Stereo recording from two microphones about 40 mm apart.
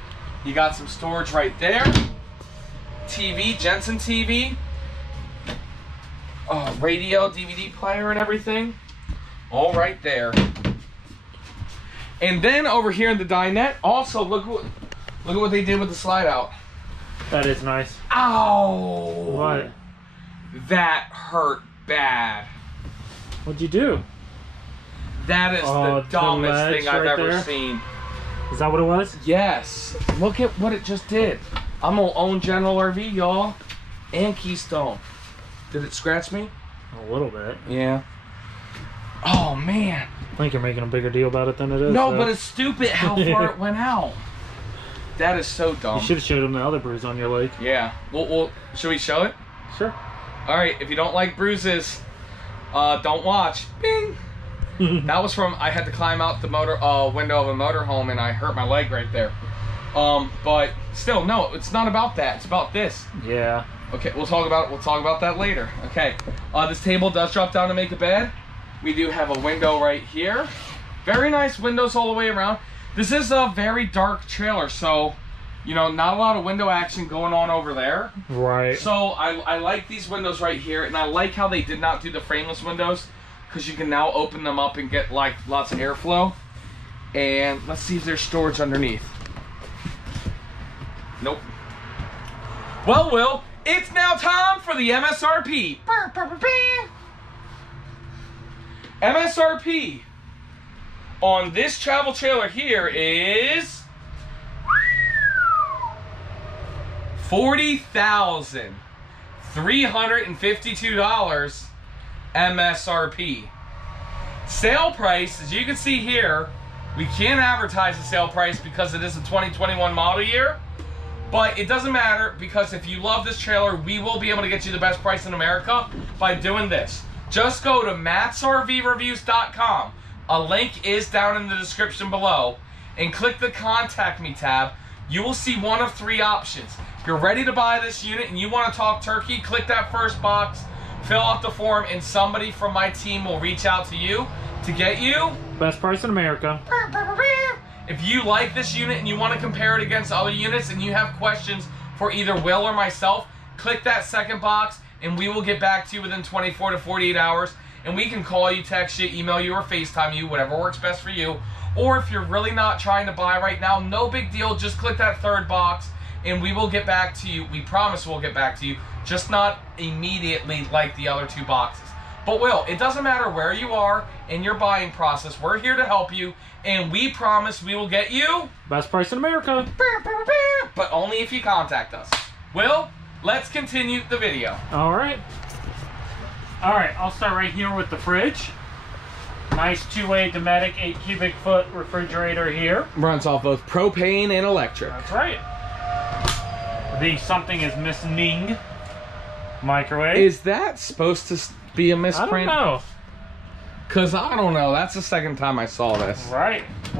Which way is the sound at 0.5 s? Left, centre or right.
Centre.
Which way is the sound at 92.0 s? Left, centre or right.
Left.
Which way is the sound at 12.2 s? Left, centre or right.
Left.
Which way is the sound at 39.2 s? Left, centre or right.
Left.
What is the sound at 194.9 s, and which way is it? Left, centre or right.
Speech, left.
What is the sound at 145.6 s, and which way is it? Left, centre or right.
Speech, left.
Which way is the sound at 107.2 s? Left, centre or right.
Centre.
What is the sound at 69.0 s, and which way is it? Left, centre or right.
A man's voice, left.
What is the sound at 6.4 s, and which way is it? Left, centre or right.
Speech, centre.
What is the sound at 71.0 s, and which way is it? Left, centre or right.
A man's voice, left.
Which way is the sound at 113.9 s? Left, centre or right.
Left.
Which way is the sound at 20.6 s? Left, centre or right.
Left.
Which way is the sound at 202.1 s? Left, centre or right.
Left.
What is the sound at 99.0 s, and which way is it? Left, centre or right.
Speech, left.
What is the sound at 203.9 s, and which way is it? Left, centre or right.
Speech, left.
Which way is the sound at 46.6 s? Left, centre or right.
Left.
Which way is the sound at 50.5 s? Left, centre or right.
Left.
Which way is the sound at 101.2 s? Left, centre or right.
Left.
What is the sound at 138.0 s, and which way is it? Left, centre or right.
A man's voice, centre.